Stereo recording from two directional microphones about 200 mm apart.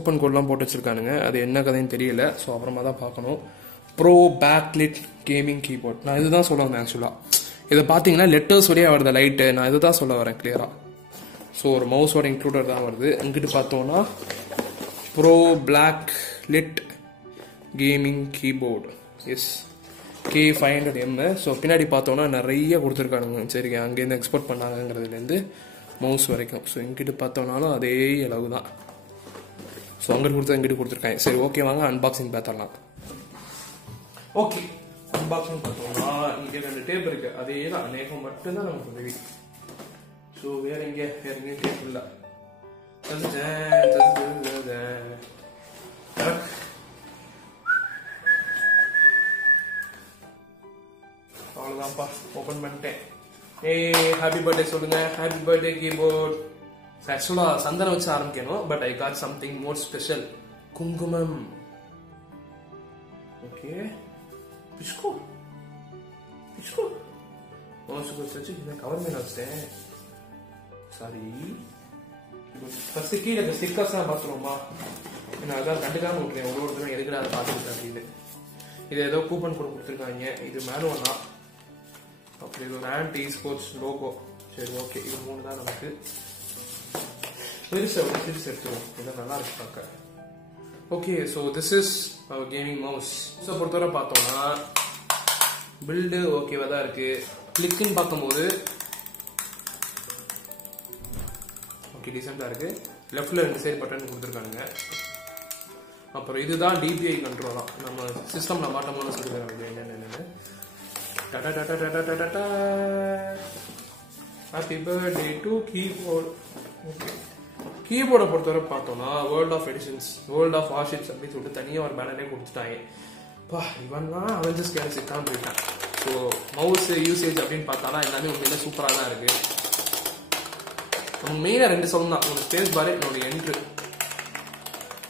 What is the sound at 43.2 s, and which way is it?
Music, 15° left (ahead or behind).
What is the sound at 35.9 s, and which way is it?
Music, 15° left (ahead or behind).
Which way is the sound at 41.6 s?
Centre (ahead or behind).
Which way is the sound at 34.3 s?
15° left (ahead or behind).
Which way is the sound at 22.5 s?
50° left (ahead or behind).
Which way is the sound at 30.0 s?
50° left (ahead or behind).